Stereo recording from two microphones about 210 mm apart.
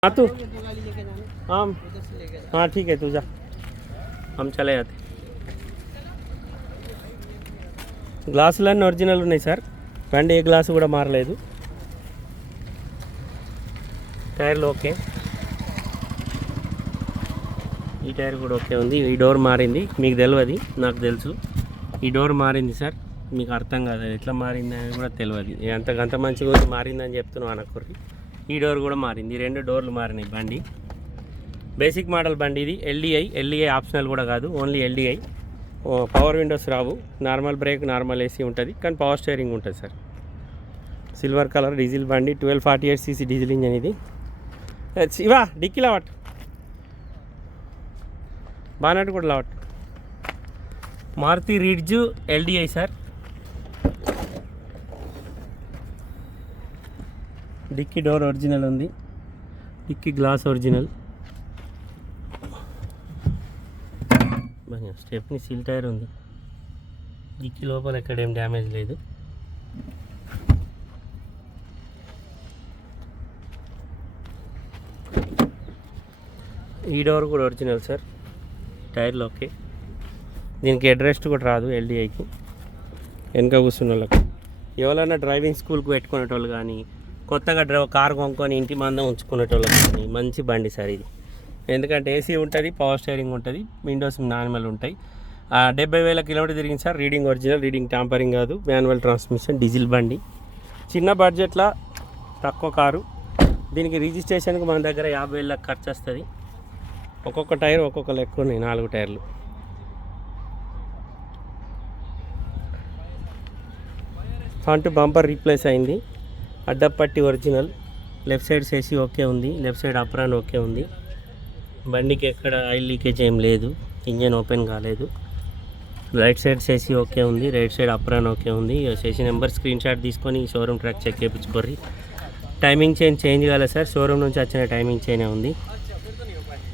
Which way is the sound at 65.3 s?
10° left (ahead or behind).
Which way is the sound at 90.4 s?
10° right (ahead or behind).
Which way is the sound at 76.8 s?
15° right (ahead or behind).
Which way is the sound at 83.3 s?
50° right (ahead or behind).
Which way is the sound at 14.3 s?
10° right (ahead or behind).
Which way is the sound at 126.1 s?
10° right (ahead or behind).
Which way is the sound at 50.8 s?
10° right (ahead or behind).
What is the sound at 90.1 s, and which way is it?
Speech, 25° right (ahead or behind).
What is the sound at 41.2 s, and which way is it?
Speech, 15° right (ahead or behind).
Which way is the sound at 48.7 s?
10° right (ahead or behind).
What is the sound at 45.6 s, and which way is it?
Speech, 10° right (ahead or behind).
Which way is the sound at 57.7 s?
15° right (ahead or behind).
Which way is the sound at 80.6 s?
5° right (ahead or behind).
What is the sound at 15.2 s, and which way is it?
Vehicle, 55° right (ahead or behind).